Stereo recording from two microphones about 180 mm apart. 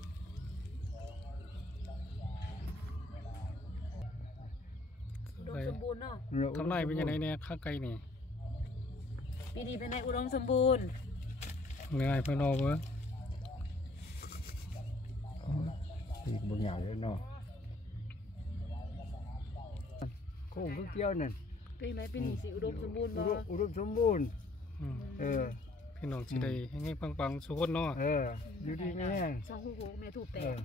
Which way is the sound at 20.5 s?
55° left (ahead or behind).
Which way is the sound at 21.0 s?
45° left (ahead or behind).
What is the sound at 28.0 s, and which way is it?
Speech, 50° left (ahead or behind).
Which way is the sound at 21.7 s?
65° left (ahead or behind).